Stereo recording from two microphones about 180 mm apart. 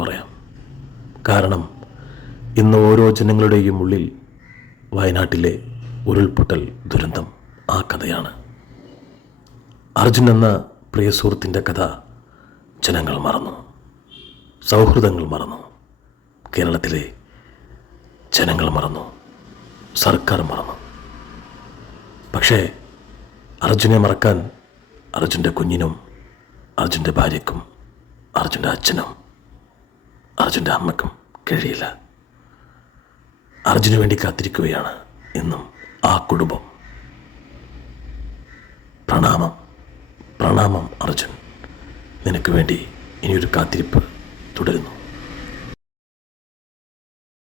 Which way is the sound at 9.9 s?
15° left (ahead or behind).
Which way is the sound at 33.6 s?
15° left (ahead or behind).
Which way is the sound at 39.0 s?
20° left (ahead or behind).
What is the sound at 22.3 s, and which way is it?
A man's voice, 15° left (ahead or behind).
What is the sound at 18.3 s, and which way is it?
A man's voice, 15° left (ahead or behind).